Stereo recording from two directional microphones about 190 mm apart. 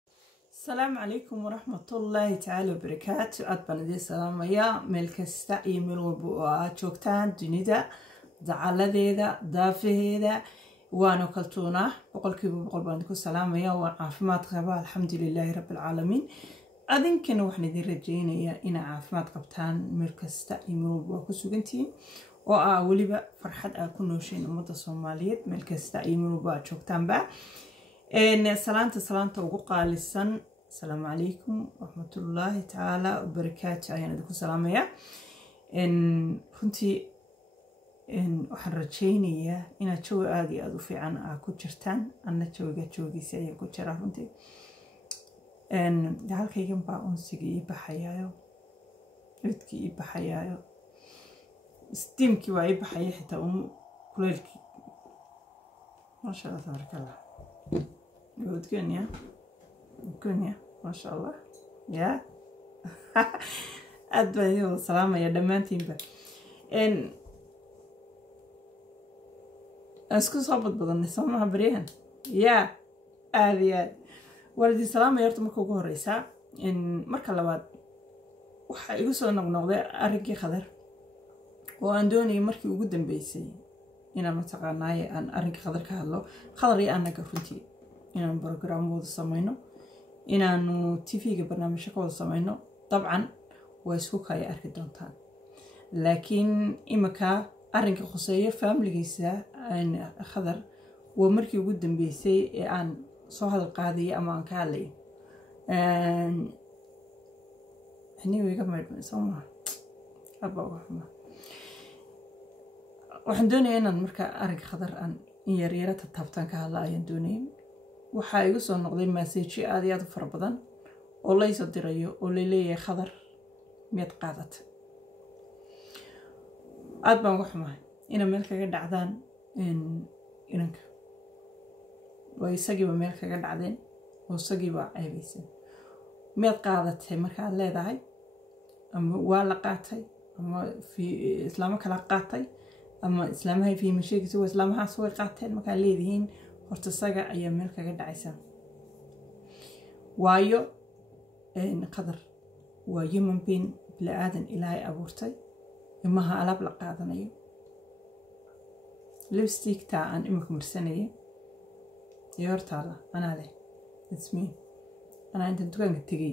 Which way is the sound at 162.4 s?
Centre (ahead or behind).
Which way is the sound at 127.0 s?
Centre (ahead or behind).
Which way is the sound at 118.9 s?
Centre (ahead or behind).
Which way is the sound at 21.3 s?
Centre (ahead or behind).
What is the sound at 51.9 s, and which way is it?
A woman's voice, centre (ahead or behind).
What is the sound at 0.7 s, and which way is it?
Speech, centre (ahead or behind).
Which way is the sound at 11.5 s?
Centre (ahead or behind).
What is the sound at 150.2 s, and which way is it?
Speech, centre (ahead or behind).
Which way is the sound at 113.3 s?
Centre (ahead or behind).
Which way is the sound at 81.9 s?
Centre (ahead or behind).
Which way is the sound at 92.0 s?
Centre (ahead or behind).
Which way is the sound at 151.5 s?
Centre (ahead or behind).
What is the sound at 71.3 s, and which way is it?
Speech, centre (ahead or behind).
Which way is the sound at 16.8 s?
Centre (ahead or behind).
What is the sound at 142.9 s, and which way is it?
Speech, centre (ahead or behind).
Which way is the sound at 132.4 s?
Centre (ahead or behind).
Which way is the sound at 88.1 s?
Centre (ahead or behind).